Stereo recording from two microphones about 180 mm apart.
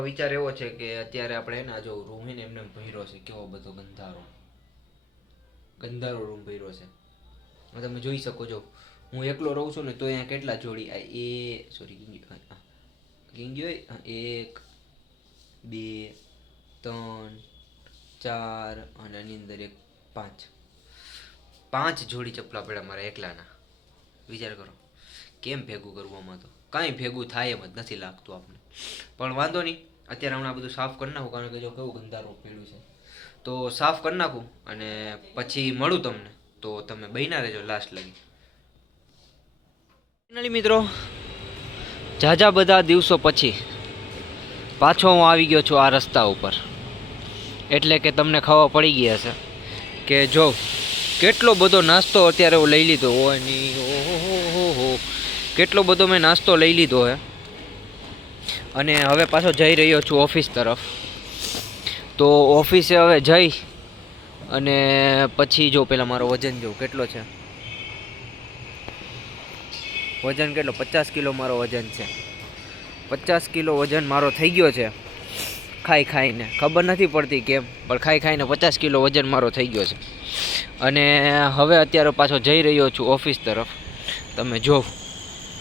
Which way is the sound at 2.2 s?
30° left (ahead or behind).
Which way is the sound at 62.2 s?
5° left (ahead or behind).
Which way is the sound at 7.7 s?
25° left (ahead or behind).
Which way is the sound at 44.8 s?
5° right (ahead or behind).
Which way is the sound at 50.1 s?
10° right (ahead or behind).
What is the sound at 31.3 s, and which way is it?
A man's voice, 25° left (ahead or behind).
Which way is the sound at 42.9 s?
Centre (ahead or behind).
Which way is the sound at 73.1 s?
10° right (ahead or behind).